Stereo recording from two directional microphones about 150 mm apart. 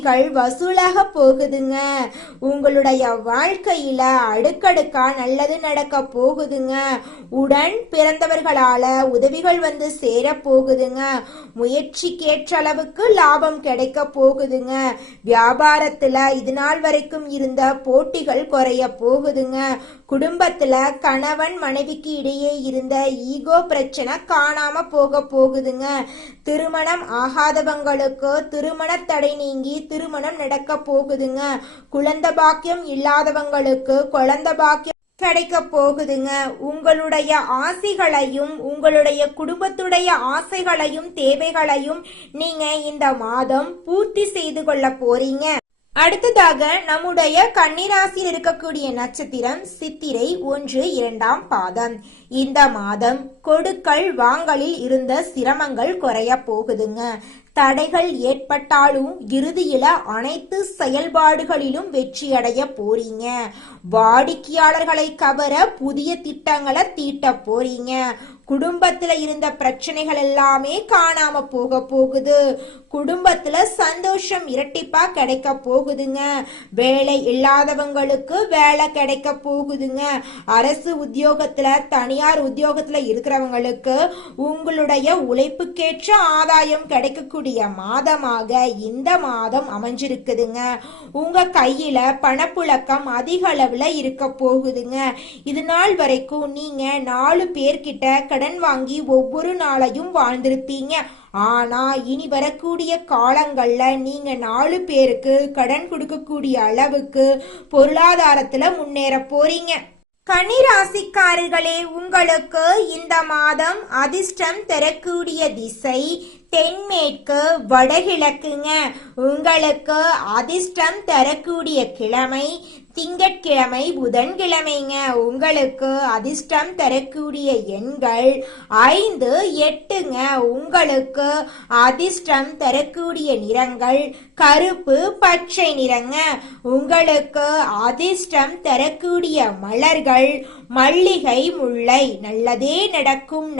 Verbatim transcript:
வசூலாக போகுதுங்க. உங்களுடைய வாழ்க்கையில அடுக்கடுக்கா நல்லது நடக்க போகுதுங்க. உடன் பிறந்தவர்களால உதவிகள் வந்து சேர போகுதுங்க. முயற்சிக்கேற்ற அளவுக்கு லாபம் கிடைக்க போகுதுங்க. வியாபாரத்துல இது நாள் வரைக்கும் இருந்த போட்டிகள் குறைய போகுதுங்க. குடும்பத்துல கணவன் மனைவிக்கு இடையே இருந்த ஈகோ பிரச்சனை காணாம போக போகுதுங்க. திருமணம் ஆகாதவங்களுக்கு திருமண தடை நீங்கி திருமணம் நடக்க போகுதுங்க. குழந்தை பாக்கியம் இல்லாதவங்களுக்கு குழந்தை பாக்கியம் கிடைக்க போகுதுங்க. உங்களுடைய ஆசைகளையும் உங்களுடைய குடும்பத்துடைய ஆசைகளையும் தேவைகளையும் நீங்க இந்த மாதம் பூர்த்தி செய்து கொள்ள போறீங்க. அடுத்ததாக நம்முடைய கன்னிராசியில் இருக்கக்கூடிய நட்சத்திரம் சித்திரை ஒன்று இரண்டாம் பாதம். இந்த மாதம் கொடுக்கல் வாங்கலில் இருந்த சிரமங்கள் குறைய போகுதுங்க. தடைகள் ஏற்பட்டாலும் இறுதியில அனைத்து செயல்பாடுகளிலும் வெற்றி அடைய போறீங்க. வாடிக்கையாளர்களை கவர புதிய திட்டங்களை தீட்ட போறீங்க. குடும்பத்துல இருந்த பிரச்சனைகள் எல்லாமே காணாம போக போகுது. குடும்பத்துல சந்தோஷம் இரட்டிப்பா கிடைக்க போகுதுங்க. வேலை இல்லாதவங்களுக்கு வேலை கிடைக்க போகுதுங்க. அரசு உத்தியோகத்துல தனியார் உத்தியோகத்துல இருக்கிறவங்களுக்கு உங்களுடைய உழைப்புக்கேற்ற ஆதாயம் கிடைக்கக்கூடிய மாதமாக இந்த மாதம் அமைஞ்சிருக்குதுங்க. உங்க கையில பணப்புழக்கம் அதிக அளவுல இருக்க போகுதுங்க. இது நாள் வரைக்கும் நீங்க நாலு பேர்கிட்ட கடன் வாங்கி ஒவ்வொரு நாளையும் வாழ்ந்திருப்பீங்க. ஆனா இனி வரக்கூடிய காலங்கள்ல நீங்க நாலு பேருக்கு கடன் கொடுக்கக்கூடிய அளவுக்கு பொருளாதாரத்துல முன்னேற போறீங்க. கன்னிராசிக்காரர்களே, உங்களுக்கு இந்த மாதம் அதிர்ஷ்டம் தரக்கூடிய திசை தென்மேற்கு வடகிழக்குங்க. உங்களுக்கு அதிர்ஷ்டம் தரக்கூடிய கிழமை திங்கட்கிழமை புதன்கிழமைங்க. உங்களுக்கு அதிர்ஷ்டம் தரக்கூடிய எண்கள் ஐந்து எட்டுங்க. உங்களுக்கு அதிர்ஷ்டம் தரக்கூடிய நிறங்கள் கருப்பு பச்சை நிறங்க. உங்களுக்கு அதிர்ஷ்டம் தரக்கூடிய மலர்கள் மல்லிகை முல்லை. நல்லதே நடக்கும்.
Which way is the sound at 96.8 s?
45° left (ahead or behind).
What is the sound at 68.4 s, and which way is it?
A woman's voice, 20° left (ahead or behind).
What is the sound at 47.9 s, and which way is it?
A woman's voice, 25° left (ahead or behind).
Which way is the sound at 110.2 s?
25° left (ahead or behind).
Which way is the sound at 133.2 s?
35° left (ahead or behind).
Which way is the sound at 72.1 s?
40° left (ahead or behind).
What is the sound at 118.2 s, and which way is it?
A woman's voice, 35° left (ahead or behind).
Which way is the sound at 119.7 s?
30° left (ahead or behind).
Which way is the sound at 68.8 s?
35° left (ahead or behind).